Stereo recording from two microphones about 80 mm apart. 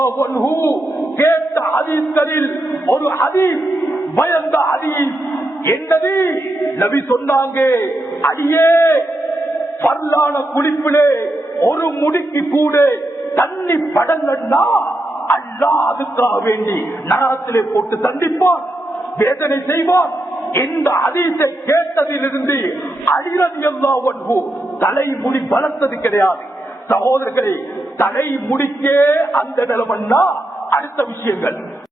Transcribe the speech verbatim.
கேட்ட ஹதீஸ்களில் ஒரு ஹதீஸ் பயந்த ஹதீஸ் என்னது? நபி சொன்னாங்க, அடியே பரலான குளிப்பிலே ஒரு முடிக்கு கூட தண்ணி படலன்னா அல்லாஹ் அதுக்காக வேண்டி நரகத்திலே போட்டு தண்டிப்பான், வேதனை செய்வான். இந்த ஹதீஸை கேட்டதிலிருந்து அலி ரலியல்லாஹு அன்ஹு தலைமுடி பலத்தது கிடையாது. சகோதரர்களே, தலை முடிக்கே அந்த நிலைமைன்னா அடுத்த விஷயங்கள்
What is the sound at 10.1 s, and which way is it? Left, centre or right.
A man's voice, left.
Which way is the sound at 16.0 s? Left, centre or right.
Left.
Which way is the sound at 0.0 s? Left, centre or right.
Left.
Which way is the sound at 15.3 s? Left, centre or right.
Left.